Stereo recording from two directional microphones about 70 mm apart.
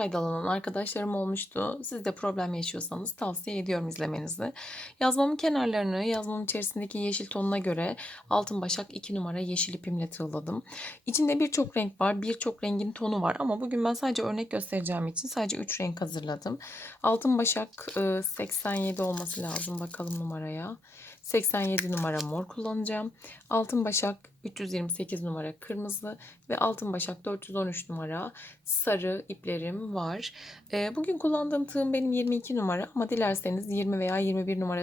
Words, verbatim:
faydalanan arkadaşlarım olmuştu. Siz de problem yaşıyorsanız tavsiye ediyorum izlemenizi. Yazmamın kenarlarını yazmamın içerisindeki yeşil tonuna göre altın başak iki numara yeşil ipimle tığladım. İçinde birçok renk var. Birçok rengin tonu var ama bugün ben sadece örnek göstereceğim için sadece üç renk hazırladım. Altın başak seksen yedi olması lazım. Bakalım numaraya. seksen yedi numara mor kullanacağım. Altın başak üç yüz yirmi sekiz numara kırmızı ve altın başak dört yüz on üç numara sarı iplerim var. Bugün kullandığım tığım benim yirmi iki numara ama dilerseniz yirmi veya yirmi bir numara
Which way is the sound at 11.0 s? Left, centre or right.
Left.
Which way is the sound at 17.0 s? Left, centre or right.
Left.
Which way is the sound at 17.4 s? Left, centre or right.
Left.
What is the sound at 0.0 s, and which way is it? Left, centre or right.
Speech, centre.